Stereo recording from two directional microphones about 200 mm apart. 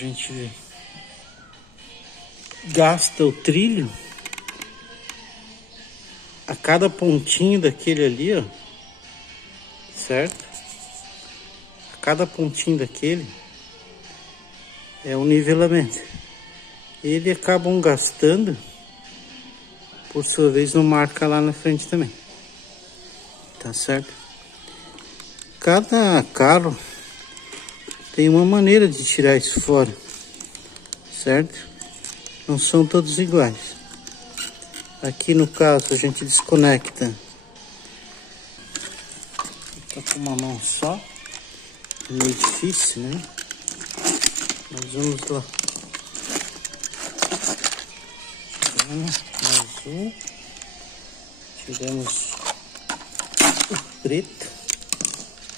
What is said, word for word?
A gente gasta o trilho a cada pontinho daquele ali, ó, certo? A cada pontinho daquele é um nivelamento. Ele acabam gastando, por sua vez não marca lá na frente também, tá certo? Cada carro tem uma maneira de tirar isso fora, certo? Não são todos iguais. Aqui no caso a gente desconecta, tá com uma mão só, é meio difícil, né? Mas vamos lá. Mais um. Tiramos o preto,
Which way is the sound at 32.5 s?
15° left (ahead or behind).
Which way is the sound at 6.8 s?
10° left (ahead or behind).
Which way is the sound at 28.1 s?
15° left (ahead or behind).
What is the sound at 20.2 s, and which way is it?
Speech, 15° left (ahead or behind).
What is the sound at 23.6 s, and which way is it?
Speech, 20° left (ahead or behind).